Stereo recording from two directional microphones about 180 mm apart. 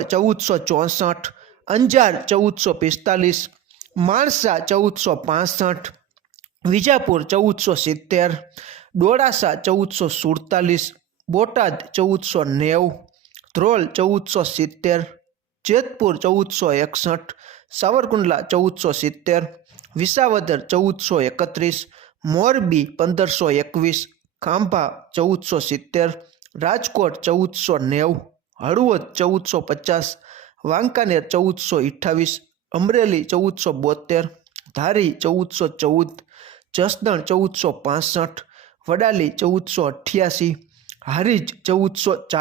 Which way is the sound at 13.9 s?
35° right (ahead or behind).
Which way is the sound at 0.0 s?
40° right (ahead or behind).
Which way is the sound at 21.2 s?
40° right (ahead or behind).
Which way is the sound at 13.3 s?
40° right (ahead or behind).